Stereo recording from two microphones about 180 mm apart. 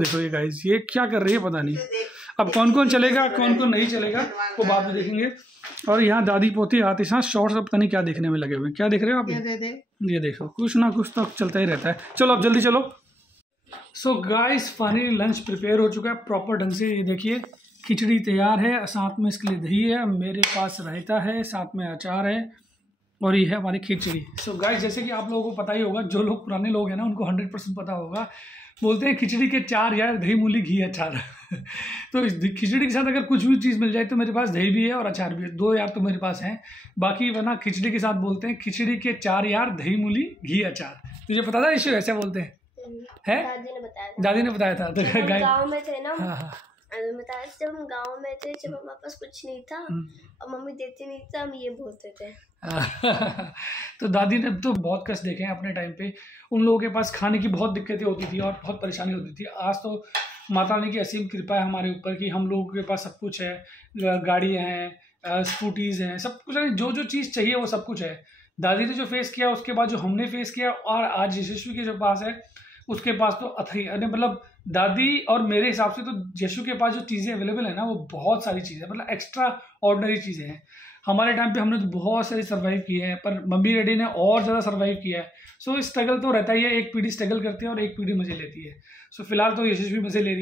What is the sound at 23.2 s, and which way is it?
Speech, 5° right (ahead or behind).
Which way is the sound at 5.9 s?
10° right (ahead or behind).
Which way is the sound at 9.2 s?
25° left (ahead or behind).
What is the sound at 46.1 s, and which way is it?
A woman's voice, 15° right (ahead or behind).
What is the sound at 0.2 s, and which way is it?
Speech, 10° right (ahead or behind).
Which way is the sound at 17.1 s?
5° left (ahead or behind).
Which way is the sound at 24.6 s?
20° left (ahead or behind).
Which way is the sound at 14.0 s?
20° left (ahead or behind).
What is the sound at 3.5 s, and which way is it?
Speech, 20° left (ahead or behind).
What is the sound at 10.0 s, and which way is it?
Speech, centre (ahead or behind).